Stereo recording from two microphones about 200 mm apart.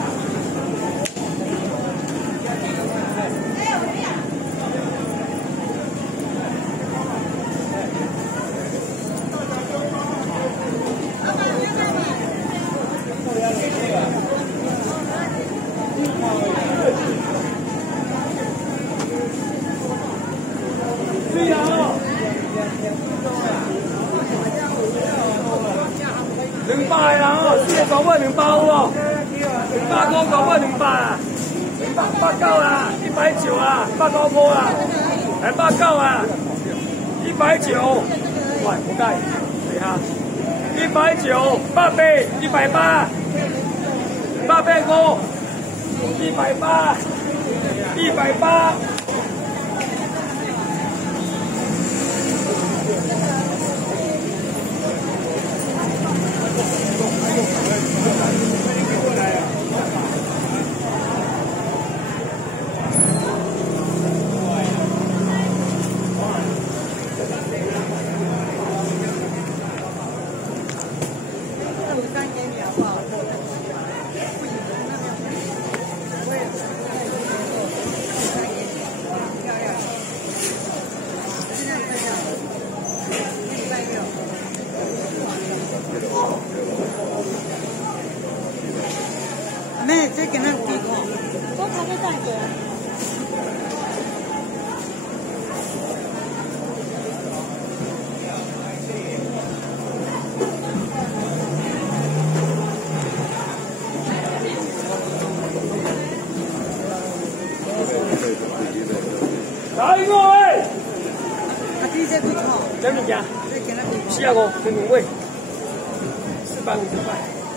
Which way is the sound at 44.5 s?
Centre (ahead or behind).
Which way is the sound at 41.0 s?
Centre (ahead or behind).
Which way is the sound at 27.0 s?
15° right (ahead or behind).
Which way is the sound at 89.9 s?
65° left (ahead or behind).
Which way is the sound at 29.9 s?
Centre (ahead or behind).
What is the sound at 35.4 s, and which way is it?
Speech, centre (ahead or behind).